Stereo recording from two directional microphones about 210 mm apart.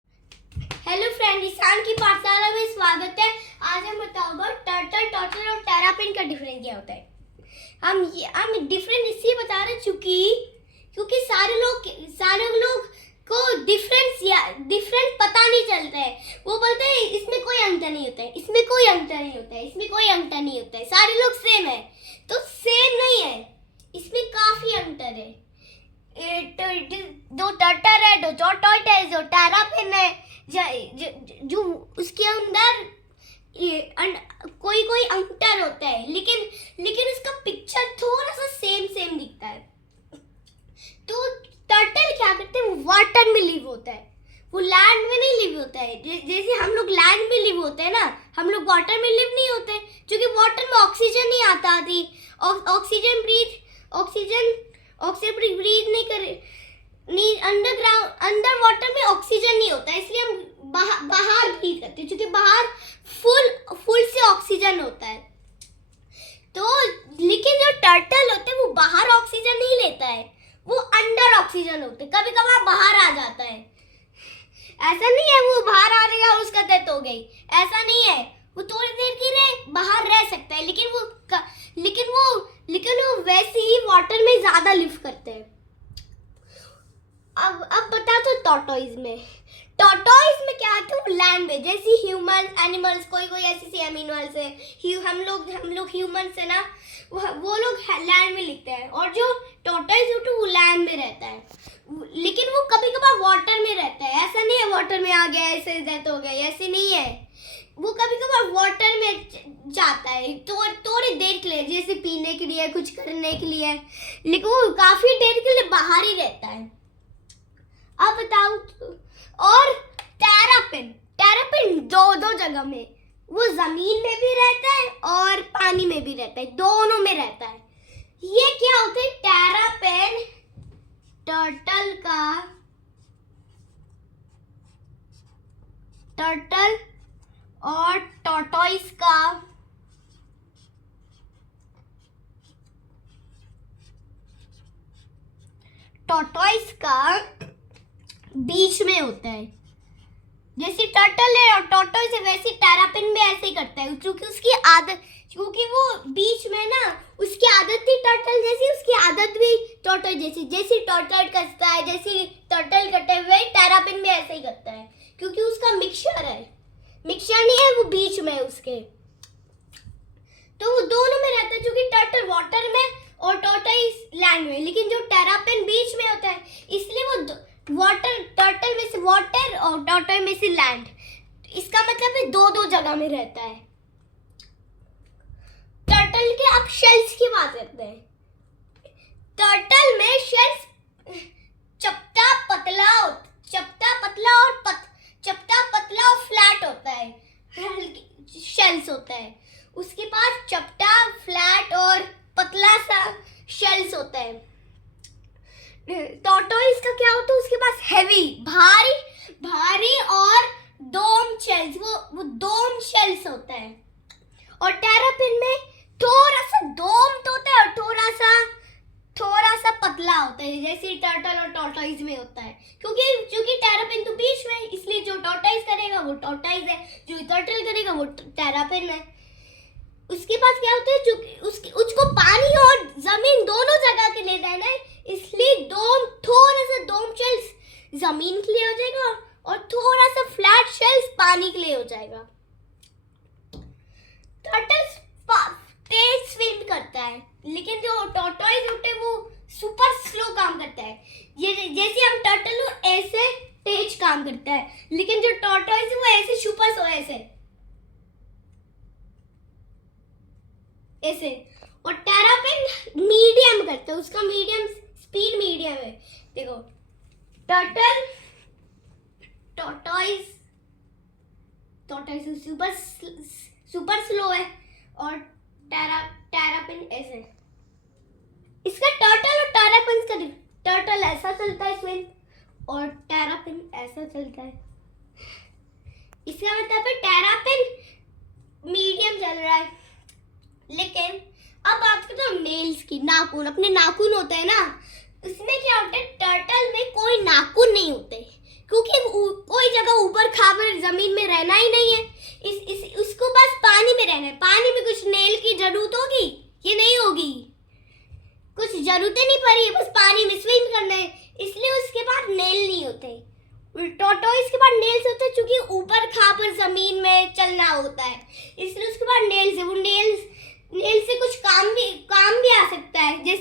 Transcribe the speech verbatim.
Hello friend, Ishan की पाठशाला में स्वागत है। आज हम बताऊंगा टर्टल, टर्टल और टेरापिन का डिफरेंस क्या होता है। हम ये हम डिफरेंस इसलिए बता रहे क्योंकि क्योंकि सारे लोग सारे लोग को डिफरेंस या डिफरेंस पता नहीं चलता है। वो बोलते हैं इसमें कोई अंतर नहीं होता है, इसमें कोई अंतर नहीं होता है, इसमें कोई अंतर नहीं होता है, सारे लोग सेम है। तो सेम नहीं है, इसमें काफी अंतर है। दो टर्टल है, दो टॉर्टोइस है, जो टेरापिन है, जो उसके अंदर कोई कोई अंतर होता है, लेकिन लेकिन इसका पिक्चर थोड़ा सा सेम सेम दिखता है। तो टर्टल क्या करते हैं, वो वाटर में लिव होता है, वो लैंड में नहीं लिव होता है। जैसे हम लोग लैंड में लिव होते हैं ना, हम लोग वाटर में लिव नहीं होते, क्योंकि वाटर में ऑक्सीजन नहीं आता थी। Oxygen breathe oxygen oxygen breathe नहीं करे नहीं अंडरग्राउंड अंडर वाटर में ऑक्सीजन नहीं होता, इसलिए हम बाहर बाहर ब्रीथ करते हैं, क्योंकि बाहर फुल फुल से ऑक्सीजन होता है। तो लेकिन जो टर्टल होते हैं वो बाहर ऑक्सीजन नहीं लेता है, वो अंडर ऑक्सीजन होते, कभी कभार बाहर आ जाता है। ऐसा नहीं है वो बाहर आ गया और उसका डेथ हो गई, ऐसा नहीं है। वो थोड़ी देर के लिए बाहर रह सकता है, लेकिन वो लेकिन वो लेकिन वो वैसे ही वाटर में ज्यादा लिव करते हैं। अब अब बता दो टॉर्टोइस में टॉर्टोइस में क्या आता है, लैंड में, जैसे ह्यूमन एनिमल्स, कोई कोई ऐसे से एनिमल्स है, हम लोग हम लोग ह्यूमंस है ना, वो, वो लोग लैंड में लिखते हैं, और जो टॉर्टोइस होता है वो लैंड में रहता है, लेकिन वो कभी कभार वाटर में रहता है। ऐसा नहीं है वाटर में आ गया ऐसे डेथ हो गया, ऐसे नहीं है। वो कभी कभार वाटर में जाता है तो थोड़ी देर के लिए, जैसे पीने के लिए, कुछ करने के लिए, लेकिन वो काफी देर के लिए बाहर ही रहता है। अब बताओ, और टेरापिन टेरापिन दो दो जगह में, वो जमीन में भी रहता है और पानी में भी रहता है, दोनों में रहता है। ये क्या होता है, टेरापिन टर्टल का टर्टल और टॉर्टोइस का टॉर्टोइस का बीच में होता है। जैसे टर्टल है और टॉर्टोइस है, वैसे टेरापिन में ऐसे ही करता है, क्योंकि उसकी आदत क्योंकि वो बीच में ना, उसकी आदत थी टर्टल जैसी, उसकी आदत भी टॉर्टोइस जैसी। जैसे टॉर्टोइस करता है, जैसे टर्टल करते हुए टेरापिन में ऐसे ही करता है, क्योंकि उसका मिक्सचर है, मिक्सचर नहीं है, वो बीच में है उसके। तो वो दोनों में रहता है, जो कि टर्टल वाटर में और टॉर्टोइस लैंड में, लेकिन जो टेरापेन बीच में होता है, इसलिए वो वाटर टर्टल में से वाटर और टॉर्टोइस में से लैंड। इसका मतलब है दो दो जगह में रहता है। टर्टल के अब शेल्स की बात करते हैं। टर्टल में शेल्स चपटा पतला चपटा पतला और पत, चपटा पतला और फ्लैट होता है, शेल्स होता है। उसके पास चपटा फ्लैट और पतला सा शेल्स होता है। टॉर्टोइस का क्या होता है, उसके पास हैवी भारी भारी और डोम शेल्स, वो वो डोम शेल्स होता है। और टेरापेन में थोड़ा सा डोम तो होता है और थोड़ा सा थोड़ा सा पतला होता है, जैसे टर्टल और टॉर्टोइस में होता है। क्योंकि क्योंकि टेरापेन तो बीच में है, इसलिए जो टॉर्टोइस करेगा वो टॉर्टोइस है, जो टर्टल करेगा वो टेरापेन है। उसके पास क्या होता है, जो उसकी उसको पानी और जमीन दोनों जगह के लिए रहना है, इसलिए डोम थोड़ा सा डोम शेल्स जमीन के लिए हो जाएगा और थोड़ा सा फ्लैट शेल्स पानी के लिए हो जाएगा। टर्टल तेज स्विम करता है, लेकिन जो टॉर्टोइस होते हैं वो सुपर स्लो काम करता है। ये जैसे हम टर्टल हो ऐसे तेज काम करता है, लेकिन जो टॉर्टोइस है वो ऐसे सुपर स्लो ऐसे ऐसे। और टेरापेन मीडियम करता है, उसका मीडियम स्पीड मीडियम है। देखो turtle tortoise tortoise super super slow है और टेरा टेरापेन ऐसे। इसका टर्टल और टेरापेन का टर्टल ऐसा चलता है स्विम और टेरापेन ऐसा चलता है। इसका मतलब है टेरापेन मीडियम चल रहा है। लेकिन अब बात करते हैं नेल्स की, नाखून, अपने नाखून होते हैं ना, उसमें क्या होता है, टर्टल में कोई नाखून नहीं होते, क्योंकि कोई जगह ऊपर खाकर जमीन में रहना ही नहीं है। इस, इस उसको बस पानी में रहना है। पानी में कुछ नेल की जरूरत होगी, ये नहीं होगी, कुछ जरूरतें नहीं पड़ी, बस पानी में स्विम करना है, इसलिए उसके पास नेल नहीं होते। टॉर्टोइस के पास नेल्स होते हैं, क्योंकि ऊपर खाकर जमीन में चलना होता है, इसलिए उसके पास नेल्स है। वो नेल्स नेल से कुछ काम भी काम भी आ सकता है, जैसे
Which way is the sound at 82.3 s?
20° left (ahead or behind).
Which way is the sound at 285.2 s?
25° left (ahead or behind).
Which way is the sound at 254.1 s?
30° left (ahead or behind).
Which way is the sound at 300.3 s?
20° left (ahead or behind).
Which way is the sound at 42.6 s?
15° left (ahead or behind).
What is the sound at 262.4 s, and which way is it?
A woman's voice, 25° left (ahead or behind).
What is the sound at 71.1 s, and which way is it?
A child's voice, 20° left (ahead or behind).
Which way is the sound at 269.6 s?
20° left (ahead or behind).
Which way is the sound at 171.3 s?
30° left (ahead or behind).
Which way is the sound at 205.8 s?
10° left (ahead or behind).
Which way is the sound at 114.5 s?
10° left (ahead or behind).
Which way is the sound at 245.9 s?
25° left (ahead or behind).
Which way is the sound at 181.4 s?
25° left (ahead or behind).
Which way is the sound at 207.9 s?
20° left (ahead or behind).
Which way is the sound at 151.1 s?
5° left (ahead or behind).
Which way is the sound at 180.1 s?
5° right (ahead or behind).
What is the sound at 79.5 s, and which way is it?
A woman's voice, 50° left (ahead or behind).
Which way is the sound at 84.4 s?
15° left (ahead or behind).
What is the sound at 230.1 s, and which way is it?
A child's voice, 25° left (ahead or behind).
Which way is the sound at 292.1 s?
25° left (ahead or behind).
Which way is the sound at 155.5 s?
20° left (ahead or behind).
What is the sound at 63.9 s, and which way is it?
A child's voice, 20° left (ahead or behind).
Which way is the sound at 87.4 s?
25° left (ahead or behind).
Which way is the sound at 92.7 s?
20° left (ahead or behind).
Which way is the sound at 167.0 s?
25° left (ahead or behind).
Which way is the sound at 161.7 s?
20° left (ahead or behind).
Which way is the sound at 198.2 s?
25° left (ahead or behind).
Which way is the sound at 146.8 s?
10° right (ahead or behind).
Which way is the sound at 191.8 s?
25° left (ahead or behind).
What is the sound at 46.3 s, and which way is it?
A child's voice, 15° left (ahead or behind).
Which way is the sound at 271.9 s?
25° left (ahead or behind).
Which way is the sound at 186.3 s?
45° left (ahead or behind).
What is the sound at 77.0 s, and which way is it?
A woman's voice, 50° left (ahead or behind).